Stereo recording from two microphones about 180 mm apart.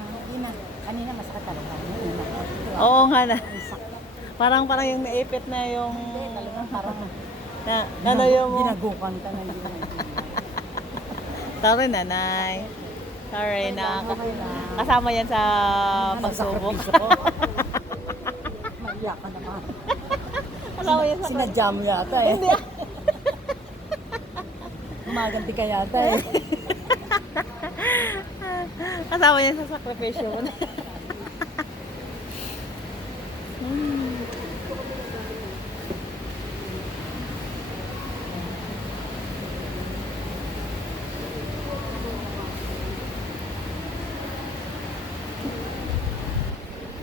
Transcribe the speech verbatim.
Ina, kanina masakit talaga. Oo nga na. Parang parang yung naipit na yung... Hindi, talagang parang... Na, ano yung... Ginagukan ka na yun. Sorry, nanay. Sorry na. Kasama yan sa pagsubok. Maiyak ka naman. Kasama yan sa... Sinadya mo yata eh. Hindi. Umaganti ka yata eh. Kasama yan sa sakripisyo mo na. Hmm.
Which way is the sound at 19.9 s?
Centre (ahead or behind).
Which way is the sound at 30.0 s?
20° left (ahead or behind).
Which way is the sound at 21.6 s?
15° right (ahead or behind).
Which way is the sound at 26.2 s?
20° left (ahead or behind).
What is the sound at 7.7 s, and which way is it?
A woman's voice, 15° left (ahead or behind).